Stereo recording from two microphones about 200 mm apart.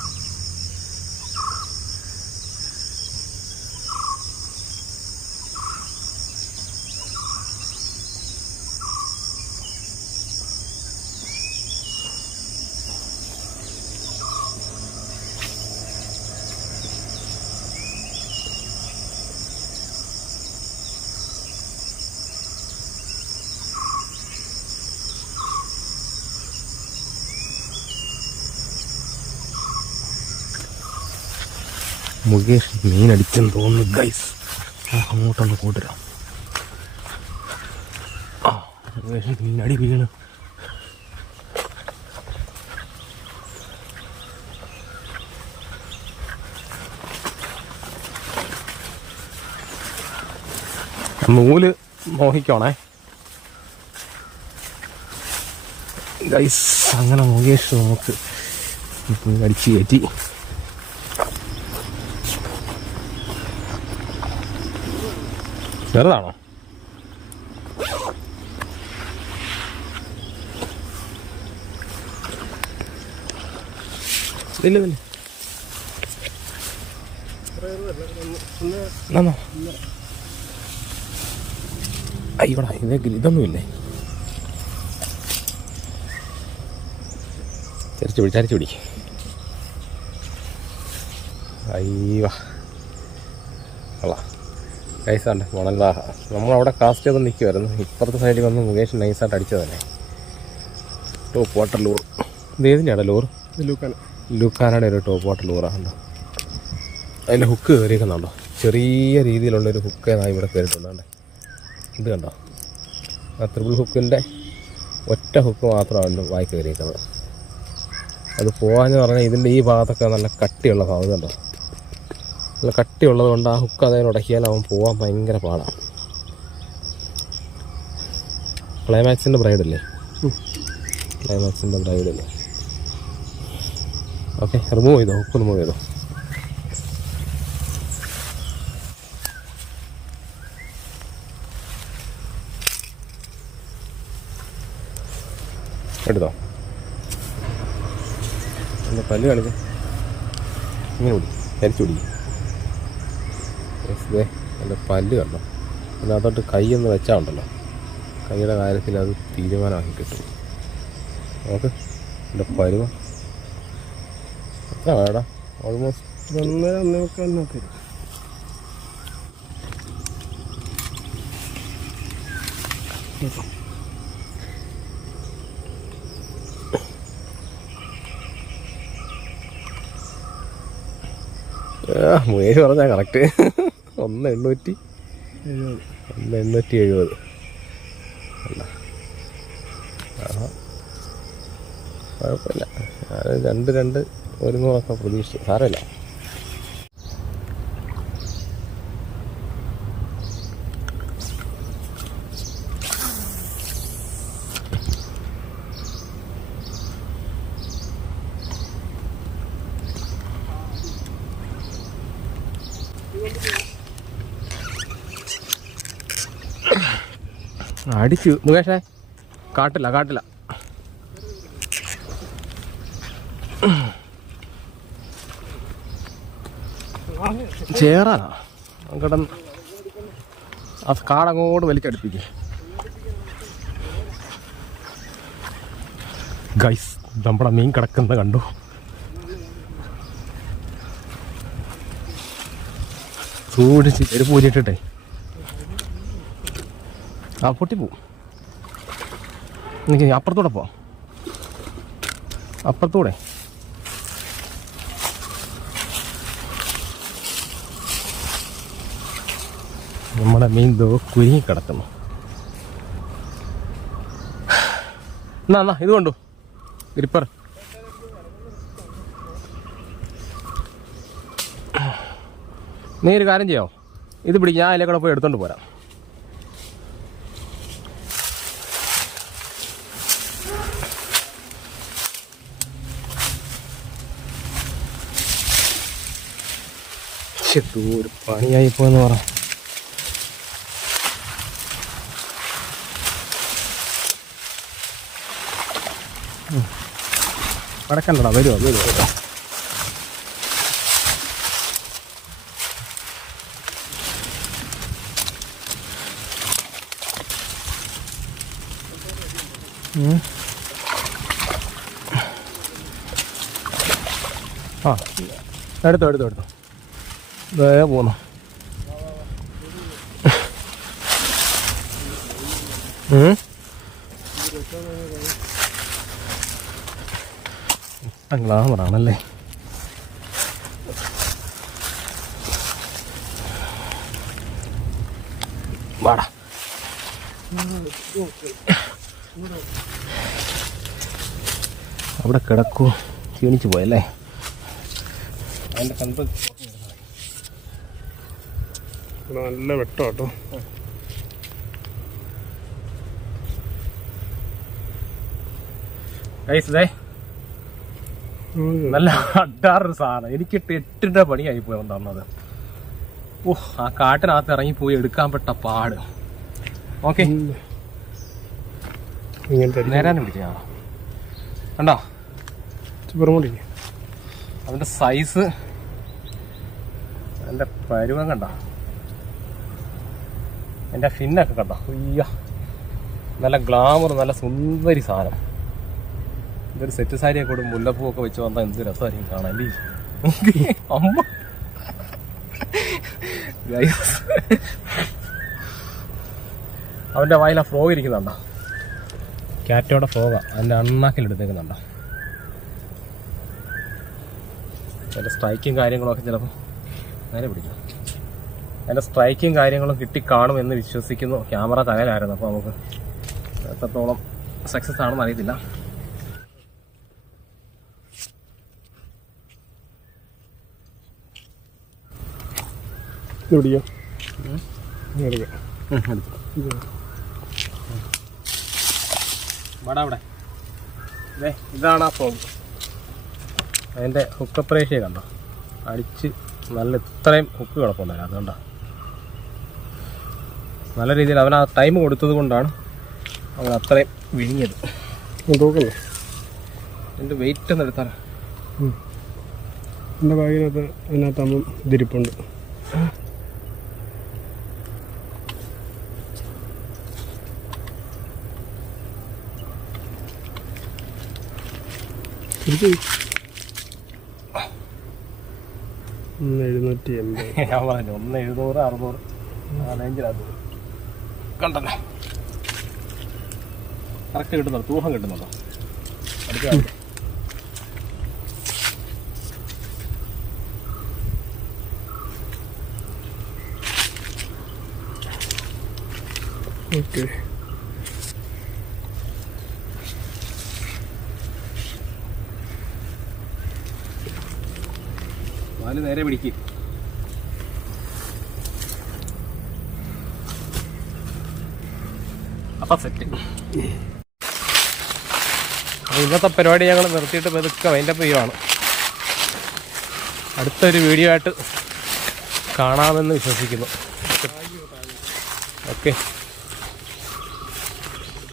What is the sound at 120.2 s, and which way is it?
Speech, centre (ahead or behind).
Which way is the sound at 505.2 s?
Centre (ahead or behind).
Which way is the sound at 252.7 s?
15° right (ahead or behind).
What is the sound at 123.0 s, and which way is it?
Speech, 15° left (ahead or behind).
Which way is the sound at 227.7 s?
15° right (ahead or behind).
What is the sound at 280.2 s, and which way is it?
Livestock, centre (ahead or behind).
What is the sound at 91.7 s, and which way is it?
Speech, centre (ahead or behind).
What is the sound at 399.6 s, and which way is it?
Speech, 40° left (ahead or behind).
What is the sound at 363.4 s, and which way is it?
A man's voice, centre (ahead or behind).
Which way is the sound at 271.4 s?
Centre (ahead or behind).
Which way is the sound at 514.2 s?
5° right (ahead or behind).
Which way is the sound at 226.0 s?
Centre (ahead or behind).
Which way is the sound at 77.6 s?
Centre (ahead or behind).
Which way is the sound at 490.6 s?
Centre (ahead or behind).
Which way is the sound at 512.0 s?
Centre (ahead or behind).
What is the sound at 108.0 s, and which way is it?
Speech, 20° left (ahead or behind).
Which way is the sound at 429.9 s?
25° right (ahead or behind).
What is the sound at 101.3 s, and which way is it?
Speech, centre (ahead or behind).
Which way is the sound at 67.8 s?
10° right (ahead or behind).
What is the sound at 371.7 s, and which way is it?
Speech, centre (ahead or behind).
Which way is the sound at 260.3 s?
20° right (ahead or behind).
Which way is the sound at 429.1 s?
20° left (ahead or behind).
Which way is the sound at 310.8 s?
Centre (ahead or behind).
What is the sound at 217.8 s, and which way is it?
Speech, 15° right (ahead or behind).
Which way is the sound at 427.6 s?
Centre (ahead or behind).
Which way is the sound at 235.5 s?
20° right (ahead or behind).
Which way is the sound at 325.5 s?
Centre (ahead or behind).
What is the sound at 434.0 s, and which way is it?
Speech, 15° left (ahead or behind).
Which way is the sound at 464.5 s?
Centre (ahead or behind).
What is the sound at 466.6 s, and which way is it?
Speech, 25° left (ahead or behind).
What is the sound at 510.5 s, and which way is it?
Speech, centre (ahead or behind).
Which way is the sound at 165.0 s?
5° left (ahead or behind).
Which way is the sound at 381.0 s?
15° left (ahead or behind).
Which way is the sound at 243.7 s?
15° right (ahead or behind).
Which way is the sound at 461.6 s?
Centre (ahead or behind).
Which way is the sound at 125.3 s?
Centre (ahead or behind).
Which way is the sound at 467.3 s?
Centre (ahead or behind).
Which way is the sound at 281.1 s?
Centre (ahead or behind).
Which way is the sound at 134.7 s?
25° left (ahead or behind).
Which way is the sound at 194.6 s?
20° left (ahead or behind).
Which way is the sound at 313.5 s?
Centre (ahead or behind).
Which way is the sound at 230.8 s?
15° right (ahead or behind).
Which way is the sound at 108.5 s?
Centre (ahead or behind).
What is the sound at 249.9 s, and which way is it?
Speech, 20° right (ahead or behind).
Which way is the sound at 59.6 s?
15° right (ahead or behind).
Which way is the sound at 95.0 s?
Centre (ahead or behind).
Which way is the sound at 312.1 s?
15° right (ahead or behind).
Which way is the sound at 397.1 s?
5° left (ahead or behind).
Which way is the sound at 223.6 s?
20° right (ahead or behind).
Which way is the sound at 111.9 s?
Centre (ahead or behind).